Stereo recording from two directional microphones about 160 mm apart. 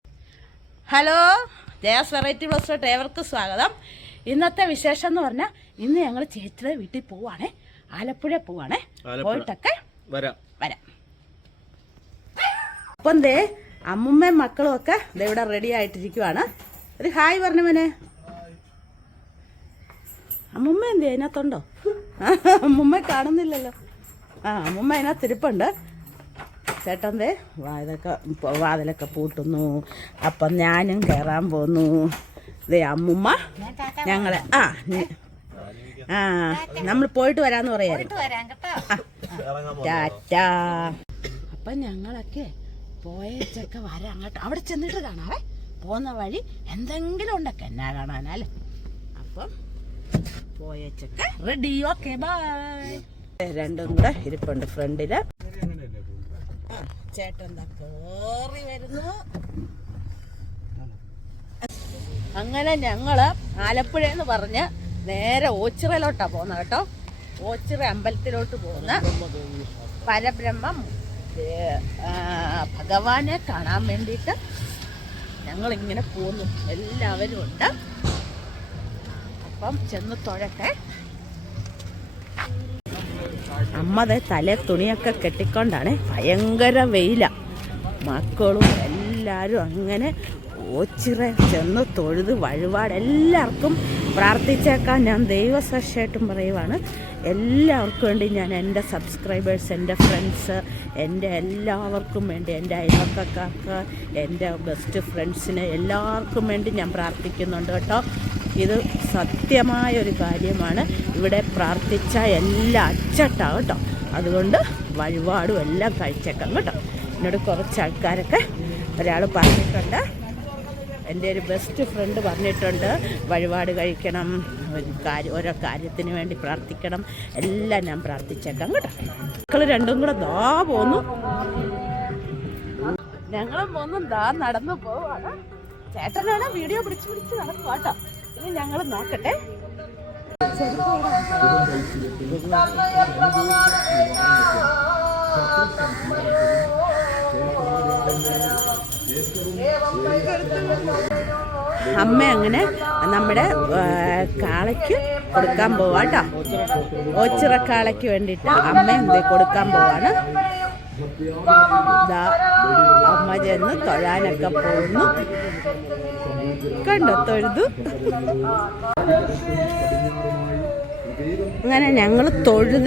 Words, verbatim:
Hello, Jaya's variety ബ്ലോഗ്സിലോട്ട് ഏവർക്കും സ്വാഗതം. ഇന്നത്തെ വിശേഷം എന്ന് പറഞ്ഞാൽ ഇന്ന് ഞങ്ങൾ ചേച്ചിയുടെ വീട്ടിൽ പോവാണേ, ആലപ്പുഴ പോവാണേ, പോയിട്ടൊക്കെ വരാം വരാം അപ്പം ദേ അമ്മുമ്മയും മക്കളും ഒക്കെ ഇവിടെ റെഡി ആയിട്ടിരിക്കുവാണ്. ഒരു ഹായ് പറഞ്ഞു മോനെ. അമ്മുമ്മ എന്ത് അതിനകത്തുണ്ടോ? അമ്മുമ്മ കാണുന്നില്ലല്ലോ. ആ അമ്മുമ്മ അതിനകത്ത് ഇരിപ്പുണ്ട്. ചേട്ടൻ ദേ വാതിലൊക്കെ വാതിലൊക്കെ പൂട്ടുന്നു. അപ്പം ഞാനും കയറാൻ പോന്നു. ദേ അമ്മുമ്മ ഞങ്ങളെ ആ ആ നമ്മൾ പോയിട്ട് വരാന്ന് പറയായിരുന്നു. ടാറ്റാ. അപ്പം ഞങ്ങളൊക്കെ പോയച്ചൊക്കെ വരാം കേട്ടോ. അവിടെ ചെന്നിട്ട് കാണാവേ, പോകുന്ന വഴി എന്തെങ്കിലും ഉണ്ടൊക്കെ എന്നാ കാണാനല്ലേ. അപ്പം പോയച്ചൊക്കെ റെഡി. Okay bye. രണ്ടും കൂടെ ഇരിപ്പുണ്ട് ഫ്രണ്ടില്. ചേട്ടൻ എന്താ കേറി വരുന്നു. അങ്ങനെ ഞങ്ങള് ആലപ്പുഴ എന്ന് പറഞ്ഞ് നേരെ ഓച്ചിറയിലോട്ടാ പോകുന്നത് കേട്ടോ. ഓച്ചിറ അമ്പലത്തിലോട്ട് പോകുന്ന പരബ്രഹ്മം ഭഗവാനെ കാണാൻ വേണ്ടിയിട്ട് ഞങ്ങളിങ്ങനെ പോന്നു. എല്ലാവരും ഉണ്ട്. അപ്പം ചെന്ന് തൊഴട്ടെ. അമ്മതെ തലേ തുണിയൊക്കെ കെട്ടിക്കൊണ്ടാണ്. ഭയങ്കര വെയില. മക്കളും എല്ലാവരും അങ്ങനെ ഓച്ചിറ ചെന്ന് തൊഴുത് വഴിപാട് എല്ലാവർക്കും പ്രാർത്ഥിച്ചേക്കാൻ ഞാൻ ദൈവസാക്ഷിയായിട്ടും പറയുവാണ്. എല്ലാവർക്കും വേണ്ടി ഞാൻ എൻ്റെ സബ്സ്ക്രൈബേഴ്സ്, എൻ്റെ ഫ്രണ്ട്സ്, എൻ്റെ എല്ലാവർക്കും വേണ്ടി, എൻ്റെ അയൽവക്കക്കാർക്ക്, എൻ്റെ ബെസ്റ്റ് ഫ്രണ്ട്സിന് എല്ലാവർക്കും വേണ്ടി ഞാൻ പ്രാർത്ഥിക്കുന്നുണ്ട് കേട്ടോ. ഇത് സത്യമായൊരു കാര്യമാണ്. ഇവിടെ പ്രാർത്ഥിച്ച എല്ലാം അച്ചട്ടാണ് കേട്ടോ. അതുകൊണ്ട് വഴിപാടും എല്ലാം കഴിച്ചേക്കാം കേട്ടോ. എന്നോട് കുറച്ച് ആൾക്കാരൊക്കെ ഒരാൾ പറഞ്ഞിട്ടുണ്ട്, എൻ്റെ ഒരു ബെസ്റ്റ് ഫ്രണ്ട് പറഞ്ഞിട്ടുണ്ട് വഴിപാട് കഴിക്കണം, ഒരു കാര്യം ഓരോ കാര്യത്തിന് വേണ്ടി പ്രാർത്ഥിക്കണം. എല്ലാം ഞാൻ പ്രാർത്ഥിച്ചേക്കാം കേട്ടോ. മക്കൾ രണ്ടും കൂടെ ദാ പോന്നു. ഞങ്ങളും പോന്നും ദാ നടന്നു പോവാണ്. ചേട്ടനാണ് വീഡിയോ പിടിച്ച് പിടിച്ച് നടക്കും കേട്ടോ. ഇനി ഞങ്ങൾ നോക്കട്ടെ. അമ്മ അങ്ങനെ നമ്മുടെ കാളയ്ക്ക് കൊടുക്കാൻ പോവാട്ടോ. ഓച്ചിറ കാളയ്ക്ക് വേണ്ടിയിട്ട് അമ്മ എന്ത് കൊടുക്കാൻ പോവാണ്. അമ്മ ചെന്ന് തൊഴാനൊക്കെ പോകുന്നു. കണ്ടോ തൊഴുതു. അങ്ങനെ ഞങ്ങൾ തൊഴുത്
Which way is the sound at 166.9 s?
5° left (ahead or behind).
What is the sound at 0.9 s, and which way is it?
A woman's voice, 10° right (ahead or behind).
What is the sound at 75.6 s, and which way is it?
Speech, 10° left (ahead or behind).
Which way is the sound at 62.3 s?
5° left (ahead or behind).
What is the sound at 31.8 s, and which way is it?
A woman's voice, centre (ahead or behind).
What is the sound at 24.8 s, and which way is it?
Speech, centre (ahead or behind).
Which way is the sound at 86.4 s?
5° left (ahead or behind).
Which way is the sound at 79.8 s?
Centre (ahead or behind).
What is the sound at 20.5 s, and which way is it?
A woman's voice, 5° right (ahead or behind).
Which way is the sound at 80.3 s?
15° right (ahead or behind).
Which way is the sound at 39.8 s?
Centre (ahead or behind).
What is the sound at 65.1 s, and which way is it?
Speech, centre (ahead or behind).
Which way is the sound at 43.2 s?
Centre (ahead or behind).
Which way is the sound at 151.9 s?
5° left (ahead or behind).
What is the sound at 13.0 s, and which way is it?
A woman's voice, 5° left (ahead or behind).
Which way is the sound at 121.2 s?
10° left (ahead or behind).